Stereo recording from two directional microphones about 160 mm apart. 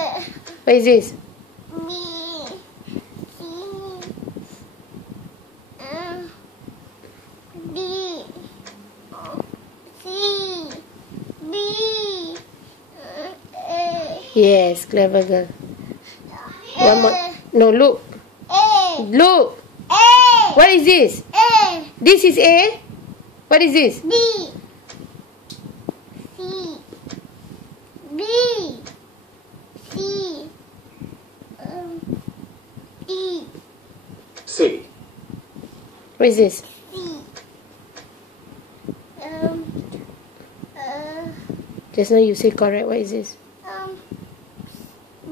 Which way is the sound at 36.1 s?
65° left (ahead or behind).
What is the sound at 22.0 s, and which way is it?
A woman's voice, 65° left (ahead or behind).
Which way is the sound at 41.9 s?
65° left (ahead or behind).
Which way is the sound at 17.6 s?
65° left (ahead or behind).